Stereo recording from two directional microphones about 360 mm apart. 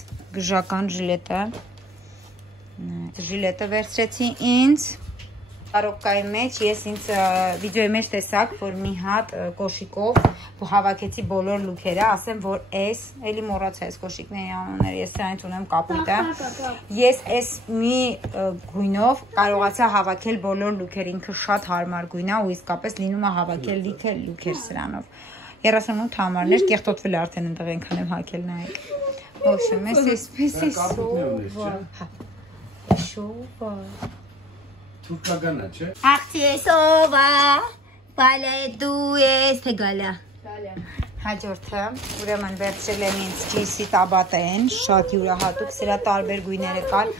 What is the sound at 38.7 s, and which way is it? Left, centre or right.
Speech, centre.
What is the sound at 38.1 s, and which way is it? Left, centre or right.
A woman's voice, right.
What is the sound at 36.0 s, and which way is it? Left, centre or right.
A woman's voice, centre.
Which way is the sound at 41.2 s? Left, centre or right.
Centre.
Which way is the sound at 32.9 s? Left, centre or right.
Centre.